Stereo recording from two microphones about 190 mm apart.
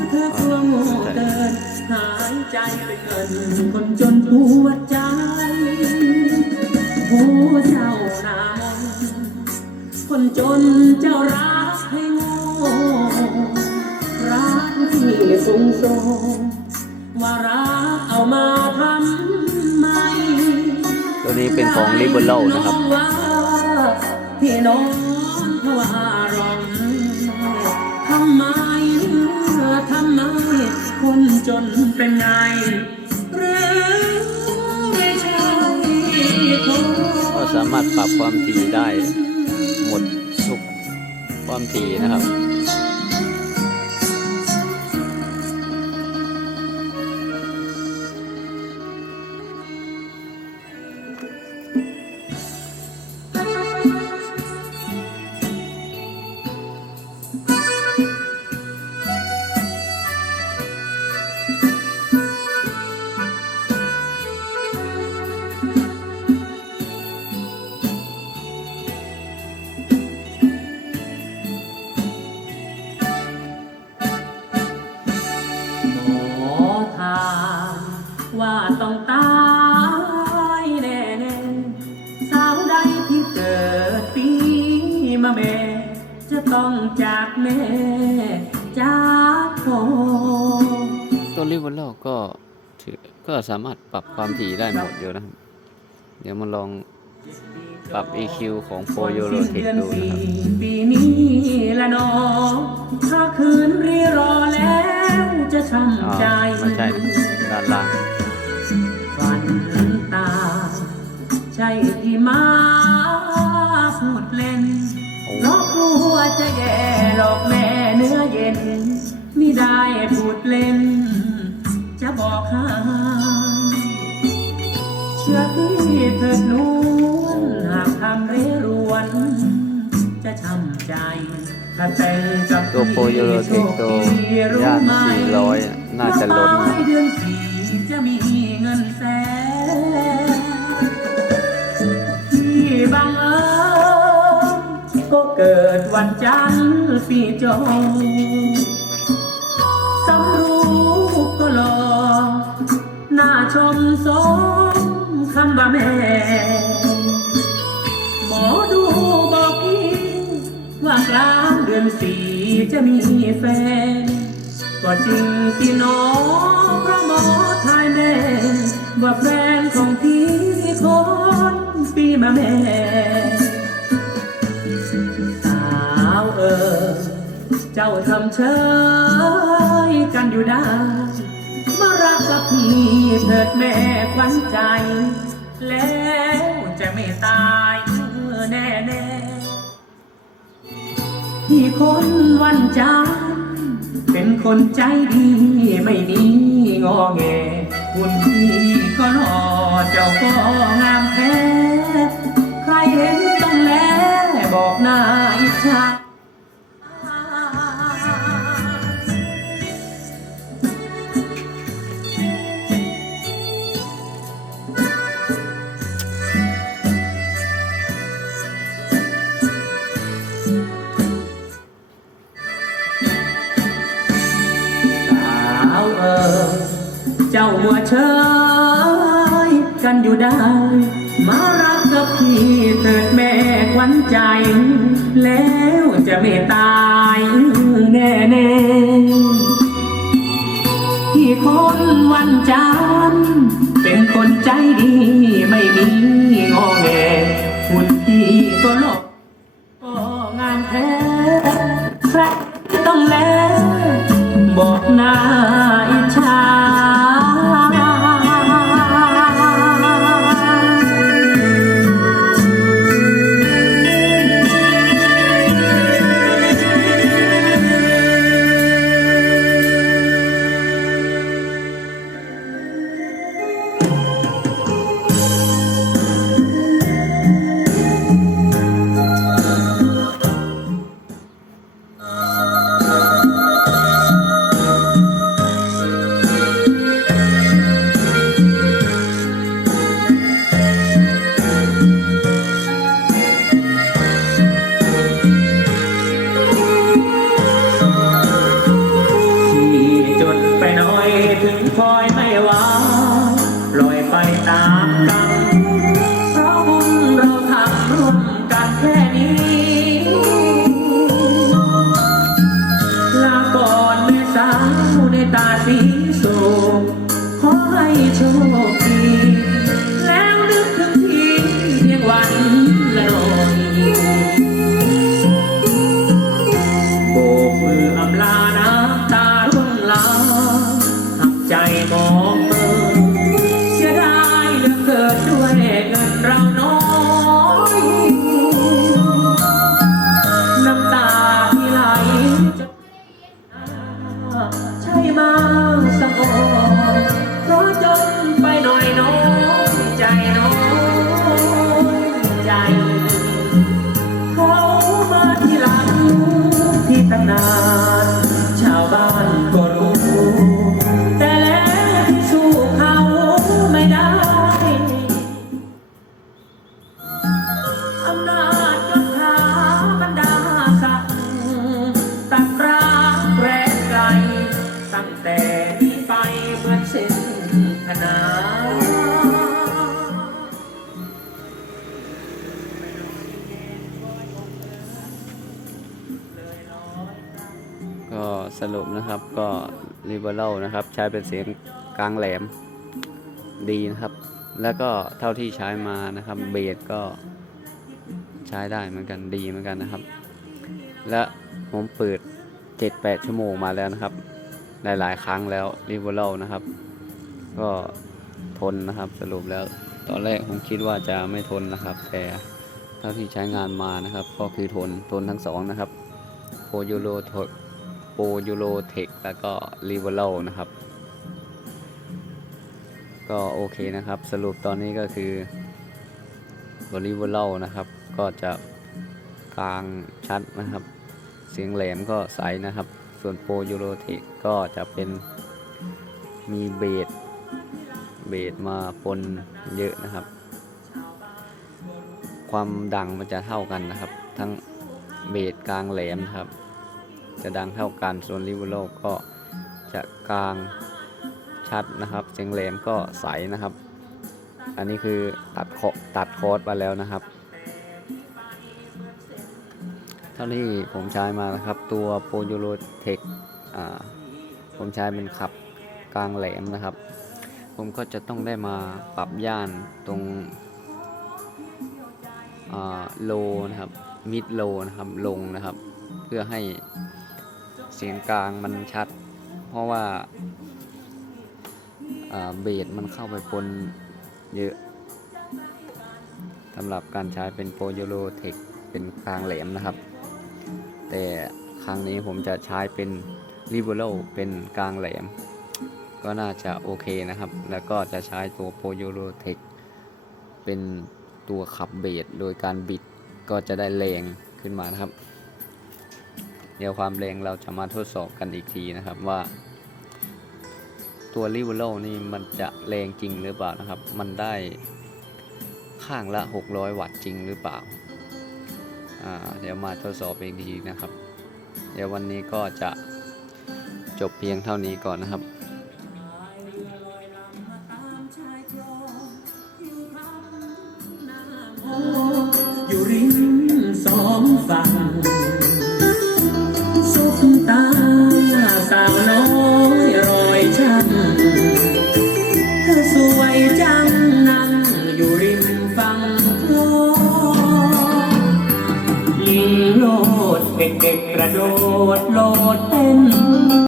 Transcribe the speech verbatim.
เธอกลัวโง่เกินหายใจเป็นเงินคนจนปวดใจโอ้เจ้าหน้ามนคนจนเจ้ารักให้โง่รักที่สูงส่งว่ารักเอามาทำไมตัวนี้เป็นของลิเบอรัลนะครับที่น้องทว่ารองทำไมทำไมคนจนเป็นไงหรือไม่ใช่ก็สามารถปรับความถี่ได้หมดทุกความถี่นะครับว่าต้องตายแน่แน่สาวใดที่เกิดปีมะแม่จะต้องจากแม่จากพ่อตัวลิเบอรัลก็ถือก็สามารถปรับความถี่ได้หมดอยู่นะครับเดี๋ยวมาลองปรับ อี คิว ของ Poyolotek ดูนะครับปีนี้ละน้องถ้าคืนรีรอแล้วจะช้ำใจไม่ใช่ด้านล่างฝันตาใช่ที่มาพูดเล่นเพราะกลัวจะแย่หลอกแม่เนื้อเย็นไม่ได้พูดเล่นจะบอกให้เชื่อที่เธอนู้นหากทำเร่รวนจะช้ำใจถ้าแต่งกับตัวโปโยโรเทคโตย่านสี่ร้อยน่าจะล้นนะเดือนสี่จะมีเงินแสนที่บังเอิญก็เกิดวันจันทร์ปีจอสำรูปก็หล่อหน้าชมสมคำว่าแม่หมอดูบอกพี่ว่ากลางเดือนสี่จะมีแฟนก็จริงที่น้องเพราะหมอทายแม่ว่าแฟนของพี่คนปีมะแม่สาวเอ๋ยเจ้าทำเฉยกันอยู่ได้มารักกับพี่เถิดแม่ขวัญใจแล้วจะไม่ตายแน่แน่พี่คนวันจันทร์เป็นคนใจดีไม่มีงอแงคุณพี่ก็หล่อเจ้าก็งามแท้ใครเห็นต้องแลบอกหน้าอิจฉาเจ้ามัวเฉยกันอยู่ได้มารักกับพี่เถิดแม่ขวัญใจแล้วจะไม่ตายแน่แน่พี่คนวันจันทร์เป็นคนใจดีไม่มีงอแงหุ่นพี่ก็หล่อก็งามแท้ใครต้องแล้วบอกหน้าอิจฉา คอยไม่หวานปล่อยไปตามกรรมเพราะบุญเราทำร่วมกันแค่นี้ลาก่อนแม่สาวในตาสีโศกขอให้โชคดีแล้วนึกถึงทีเพียงวันละหน่อยโบกมืออำลาน้ำตาร่วงลาใจมองเมื่อเสียดายเหลือเกินด้วยเงินเราน้อยน้ำตาที่ไหลจะใช่มาสมองเพราะจนไปหน่อยน้อยใจน้อยใจเขามาที่หลังที่ตั้งนานชาวบ้านก็รู้ตั้งแต่นี้ไปเหมือนเส้นขนานก็สรุปนะครับก็ลิเบอรัลนะครับใช้เป็นเสียงกลางแหลมดีนะครับแล้วก็เท่าที่ใช้มานะครับเบสก็ใช้ได้เหมือนกันดีเหมือนกันนะครับและผมเปิด เจ็ดแปด ชั่วโมงมาแล้วนะครับหลายๆครั้งแล้วลิเบอรัลนะครับก็ทนนะครับสรุปแล้วตอนแรกผมคิดว่าจะไม่ทนนะครับแต่เท่าที่ใช้งานมานะครับก็คือทนทนทั้งสองนะครับโปรยูโรโปรยูโรเทคแล้วก็ลิเบอรัลนะครับก็โอเคนะครับสรุปตอนนี้ก็คือลิเบอรัลนะครับก็จะกลางชัดนะครับเสียงแหลมก็ใสนะครับส่วนโปรยูโรเทคก็จะเป็นมีเบสเบสมาปนเยอะนะครับความดังมันจะเท่ากันนะครับทั้งเบสกลางแหลมครับจะดังเท่ากันส่วนลิเบอรัลก็จะกลางชัดนะครับเสียงแหลมก็ใสนะครับอันนี้คือตัดคอตัดคอร์สมาแล้วนะครับเท่าที่ผมใช้มานะครับตัวโปรยูโรเทคผมใช้เป็นขับกลางแหลมนะครับผมก็จะต้องได้มาปรับย่านตรงโลนะครับมิดโลนะครับลงนะครับเพื่อให้เสียงกลางมันชัดเพราะว่าเบสมันเข้าไปปนเยอะสำหรับการใช้เป็นโปรยูโรเทคเป็นกลางแหลมนะครับแต่ครั้งนี้ผมจะใช้เป็นลิเบอรัลเป็นกลางแหลมก็น่าจะโอเคนะครับแล้วก็จะใช้ตัวโปรยูโรเทคเป็นตัวขับเบสโดยการบิดก็จะได้แรงขึ้นมานะครับเดี๋ยวความแรงเราจะมาทดสอบกันอีกทีนะครับว่าตัวลิเบอรัลนี่มันจะแรงจริงหรือเปล่านะครับมันได้ข้างละหกร้อยวัตต์จริงหรือเปล่าอ่าเดี๋ยวมาทดสอบเองดีนะครับเดี๋ยววันนี้ก็จะจบเพียงเท่านี้ก่อนนะครับอยู่ริมสองฝั่งสุดตาสาวน้อยรอยช้ำเธอสวยจังนั่งอยู่ริมฝั่งคลองลิงโลดเด็กๆกระโดดโลดเต้น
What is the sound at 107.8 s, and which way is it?
Music, 65° right (ahead or behind).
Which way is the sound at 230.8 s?
65° right (ahead or behind).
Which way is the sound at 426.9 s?
5° left (ahead or behind).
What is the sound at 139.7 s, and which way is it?
Music, 60° right (ahead or behind).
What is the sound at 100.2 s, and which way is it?
Music, 65° right (ahead or behind).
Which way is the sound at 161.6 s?
60° right (ahead or behind).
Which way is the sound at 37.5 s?
Centre (ahead or behind).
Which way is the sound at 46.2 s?
60° right (ahead or behind).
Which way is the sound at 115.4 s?
60° right (ahead or behind).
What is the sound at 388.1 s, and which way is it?
Music, 5° left (ahead or behind).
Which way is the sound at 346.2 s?
60° right (ahead or behind).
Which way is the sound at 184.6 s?
60° right (ahead or behind).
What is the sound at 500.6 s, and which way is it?
Speech, 20° left (ahead or behind).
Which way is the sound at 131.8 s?
65° right (ahead or behind).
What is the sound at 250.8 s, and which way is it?
Music, 10° right (ahead or behind).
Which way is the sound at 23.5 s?
60° right (ahead or behind).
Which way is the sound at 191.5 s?
60° right (ahead or behind).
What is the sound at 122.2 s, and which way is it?
Music, 65° right (ahead or behind).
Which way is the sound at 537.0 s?
60° right (ahead or behind).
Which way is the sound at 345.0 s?
60° right (ahead or behind).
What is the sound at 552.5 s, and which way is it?
Music, 10° left (ahead or behind).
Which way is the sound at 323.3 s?
60° right (ahead or behind).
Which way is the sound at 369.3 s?
65° right (ahead or behind).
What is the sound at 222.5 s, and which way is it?
Music, 65° right (ahead or behind).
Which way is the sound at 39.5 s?
55° right (ahead or behind).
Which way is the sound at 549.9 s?
5° left (ahead or behind).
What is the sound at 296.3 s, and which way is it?
Music, 65° right (ahead or behind).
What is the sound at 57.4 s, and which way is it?
Music, 60° right (ahead or behind).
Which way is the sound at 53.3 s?
65° right (ahead or behind).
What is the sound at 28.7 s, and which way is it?
Music, 60° right (ahead or behind).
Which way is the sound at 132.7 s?
20° left (ahead or behind).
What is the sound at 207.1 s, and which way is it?
Music, 60° right (ahead or behind).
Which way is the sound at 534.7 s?
60° right (ahead or behind).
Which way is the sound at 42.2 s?
60° right (ahead or behind).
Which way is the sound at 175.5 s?
60° right (ahead or behind).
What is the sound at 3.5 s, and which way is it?
Music, 65° right (ahead or behind).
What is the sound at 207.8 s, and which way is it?
Music, 60° right (ahead or behind).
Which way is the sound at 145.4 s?
65° right (ahead or behind).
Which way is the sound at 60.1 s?
60° right (ahead or behind).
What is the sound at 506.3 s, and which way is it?
Speech, 5° left (ahead or behind).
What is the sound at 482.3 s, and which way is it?
Speech, 20° left (ahead or behind).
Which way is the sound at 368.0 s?
60° right (ahead or behind).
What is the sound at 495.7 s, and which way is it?
Music, 5° left (ahead or behind).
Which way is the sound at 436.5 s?
10° left (ahead or behind).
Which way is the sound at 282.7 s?
60° right (ahead or behind).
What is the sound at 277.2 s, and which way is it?
Music, 65° right (ahead or behind).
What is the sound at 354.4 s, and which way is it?
Music, 60° right (ahead or behind).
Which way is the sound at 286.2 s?
60° right (ahead or behind).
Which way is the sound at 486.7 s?
10° left (ahead or behind).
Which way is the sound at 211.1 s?
65° right (ahead or behind).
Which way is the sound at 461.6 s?
10° left (ahead or behind).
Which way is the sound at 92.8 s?
30° left (ahead or behind).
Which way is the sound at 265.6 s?
65° right (ahead or behind).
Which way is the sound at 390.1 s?
10° left (ahead or behind).